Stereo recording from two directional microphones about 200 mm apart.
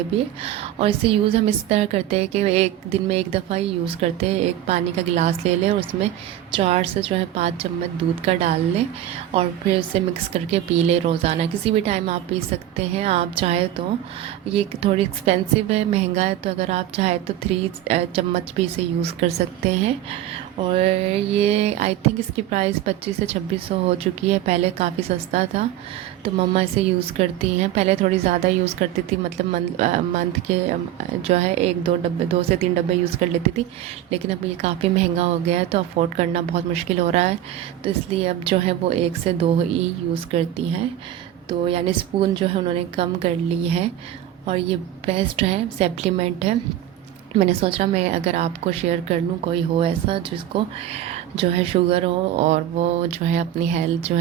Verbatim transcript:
भी। और इसे यूज़ हम इस तरह करते हैं कि एक दिन में एक दफ़ा ही यूज़ करते हैं। एक पानी का गिलास ले लें और उसमें चार से जो है पाँच चम्मच दूध का डाल लें और फिर उसे मिक्स करके पी लें रोज़ाना। किसी भी टाइम आप पी सकते हैं आप चाहे तो। ये थोड़ी एक्सपेंसिव है, महंगा है, तो अगर आप चाहे तो थ्री चम्मच भी इसे यूज़ कर सकते हैं। और ये आई थिंक इसकी प्राइस पच्चीस से छब्बीस सौ हो चुकी है। पहले काफ़ी सस्ता था तो मम्मा इसे यूज़ करती हैं। पहले थोड़ी ज़्यादा यूज़ करती थी, मतलब मंथ मंथ के जो है एक दो डब्बे दो से तीन डब्बे यूज़ कर लेती थी, लेकिन अब ये काफ़ी महंगा हो गया है तो अफोर्ड करना बहुत मुश्किल हो रहा है, तो इसलिए अब जो है वो एक से दो ही यूज़ करती हैं। तो यानी स्पून जो है उन्होंने कम कर ली है और ये बेस्ट है, सप्लीमेंट है। मैंने सोचा मैं अगर आपको शेयर कर लूँ, कोई हो ऐसा जिसको जो है शुगर हो और वो जो है अपनी हेल्थ जो है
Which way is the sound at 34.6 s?
30° right (ahead or behind).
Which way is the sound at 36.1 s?
35° right (ahead or behind).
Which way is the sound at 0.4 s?
30° right (ahead or behind).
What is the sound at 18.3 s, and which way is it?
A woman's voice, 30° right (ahead or behind).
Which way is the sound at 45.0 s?
30° right (ahead or behind).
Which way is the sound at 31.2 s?
30° right (ahead or behind).